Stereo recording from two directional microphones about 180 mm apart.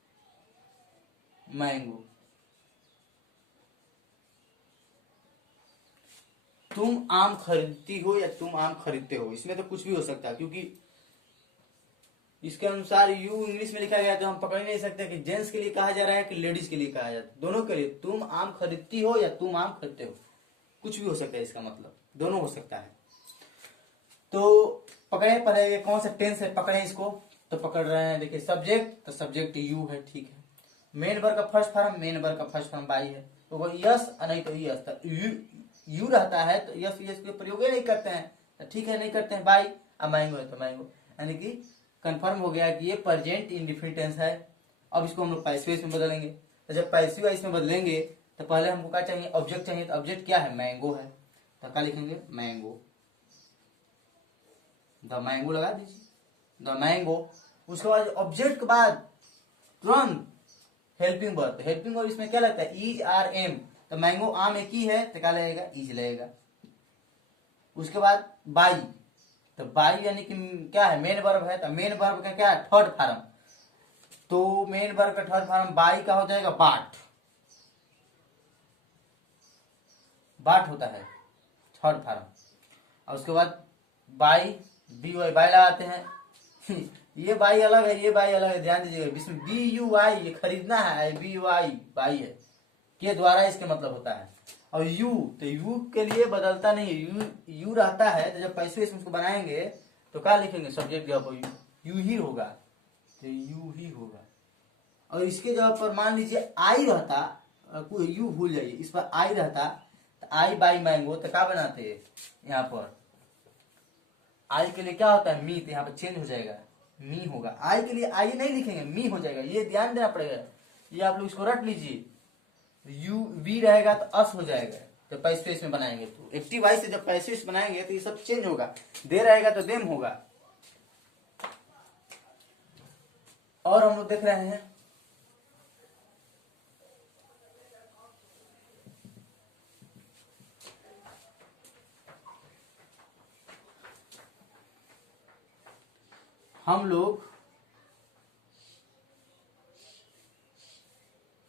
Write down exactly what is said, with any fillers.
Mango. तुम आम खरीदती हो या तुम आम खरीदते हो, इसमें तो कुछ भी हो सकता है, क्योंकि इसके अनुसार यू इंग्लिश में लिखा गया तो हम पकड़ नहीं सकते कि जेंट्स के लिए कहा जा रहा है कि लेडीज के लिए कहा जाता है। दोनों के लिए, तुम आम खरीदती हो या तुम आम खरीदते हो, कुछ भी हो सकता है, इसका मतलब दोनों हो सकता है। तो पकड़े पहले कौन सा टेंस है, पकड़े इसको तो पकड़ रहे हैं। देखिए सब्जेक्ट, तो सब्जेक्ट यू है, ठीक है। मेन वर्ब का फर्स्ट फॉर्म, मेन वर्ब का फर्स्ट फॉर्म बाई है, तो यस नहीं तो यस, तो यू यू रहता है तो यस यस के प्रयोग नहीं करते हैं, ठीक है, नहीं करते हैं। बाई अब मैंगो है तो मैंगो, यानी कि कंफर्म हो गया कि ये प्रेजेंट इंडेफिनिट टेंस है। अब इसको हम लोग पैसिव वॉइस में बदलेंगे, तो जब पैसिव वॉइस में बदलेंगे तो पहले हमको क्या चाहिए, ऑब्जेक्ट चाहिए। तो ऑब्जेक्ट क्या है, मैंगो है, तो क्या लिखेंगे, मैंगो। द मैंगो लगा दीजिए, द मैंगो। उसके बाद ऑब्जेक्ट के बाद तुरंत हेल्पिंग वर्ब, हेल्पिंग वर्ब इसमें क्या लगता है, ई आर एम, तो मैंगो आम एक ही है तो क्या लगेगा, इज लगेगा। उसके बाद बाई, तो बाई यानी कि क्या है, मेन वर्ब है, तो मेन वर्ब का क्या है, थर्ड फॉर्म, तो मेन वर्ब का थर्ड फॉर्म बाई का हो जाएगा बाट, बाट होता है थर्ड फॉर्म। और उसके बाद बाई, बी वाई बाई लगाते हैं ये बाई अलग है, ये बाई अलग है, ध्यान दीजिएगा। इसमें बी यू आई, ये खरीदना है, बी यू आई बाई है, के द्वारा इसके मतलब होता है। और यू, तो यू के लिए बदलता नहीं, यू यू रहता है, तो जब पैसिव वॉइस में बनाएंगे तो क्या लिखेंगे, सब्जेक्ट जब यू ही होगा तो यू ही होगा। और इसके जगह पर मान लीजिए आई रहता, यू भूल जाइए, इस पर आई रहता, तो आई बाई मैंगो, तो क्या बनाते हैं यहाँ पर, आई के लिए क्या होता है, मी, तो यहाँ पर चेंज हो जाएगा, मी होगा। आई के लिए आई नहीं लिखेंगे, मी हो जाएगा, ये ध्यान देना पड़ेगा, ये आप लोग इसको रट लीजिए। यू वी रहेगा तो अस हो जाएगा जब पैसिव वॉइस में बनाएंगे, तो एक्टिव वॉइस से जब पैसिव वॉइस बनाएंगे तो ये सब चेंज होगा, दे रहेगा तो देम होगा। और हम लोग देख रहे हैं हम लोग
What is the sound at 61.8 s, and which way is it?
Speech, 20° right (ahead or behind).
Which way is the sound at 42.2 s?
20° right (ahead or behind).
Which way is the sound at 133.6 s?
15° right (ahead or behind).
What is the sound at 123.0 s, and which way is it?
Speech, 10° right (ahead or behind).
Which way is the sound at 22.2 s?
45° right (ahead or behind).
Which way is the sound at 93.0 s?
25° right (ahead or behind).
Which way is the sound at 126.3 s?
50° right (ahead or behind).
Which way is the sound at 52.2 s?
20° right (ahead or behind).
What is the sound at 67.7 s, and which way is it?
Speech, 25° right (ahead or behind).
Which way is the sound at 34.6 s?
15° right (ahead or behind).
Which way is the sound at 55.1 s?
20° right (ahead or behind).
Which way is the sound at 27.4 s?
30° right (ahead or behind).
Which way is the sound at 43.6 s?
20° right (ahead or behind).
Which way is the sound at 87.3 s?
20° right (ahead or behind).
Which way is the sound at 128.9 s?
10° right (ahead or behind).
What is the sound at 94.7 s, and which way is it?
Speech, 15° right (ahead or behind).